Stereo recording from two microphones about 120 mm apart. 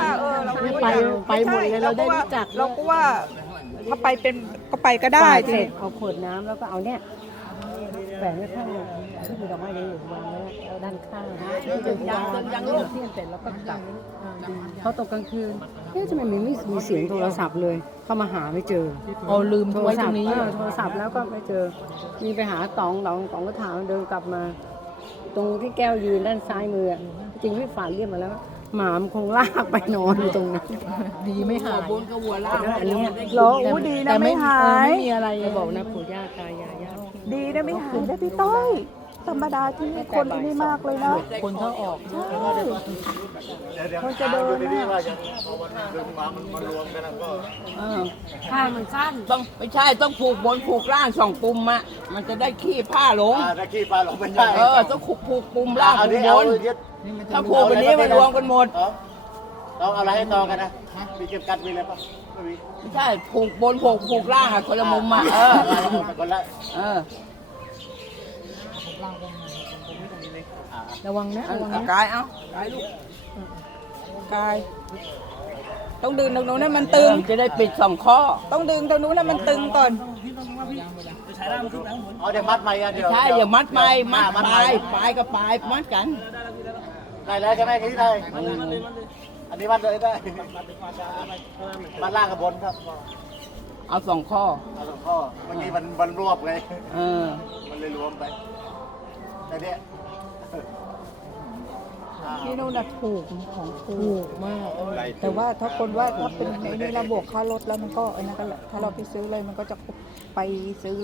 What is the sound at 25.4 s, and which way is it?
A woman's voice, 15° right (ahead or behind).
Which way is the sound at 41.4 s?
Centre (ahead or behind).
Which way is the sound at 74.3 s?
50° right (ahead or behind).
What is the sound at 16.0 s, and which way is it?
A woman's voice, 30° right (ahead or behind).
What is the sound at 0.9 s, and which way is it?
A woman's voice, centre (ahead or behind).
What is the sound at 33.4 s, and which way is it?
Speech, 25° right (ahead or behind).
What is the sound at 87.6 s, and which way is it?
Speech, 10° right (ahead or behind).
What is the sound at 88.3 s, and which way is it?
A man's voice, 30° right (ahead or behind).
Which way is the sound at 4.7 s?
20° right (ahead or behind).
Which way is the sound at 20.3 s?
20° right (ahead or behind).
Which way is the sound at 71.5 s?
30° right (ahead or behind).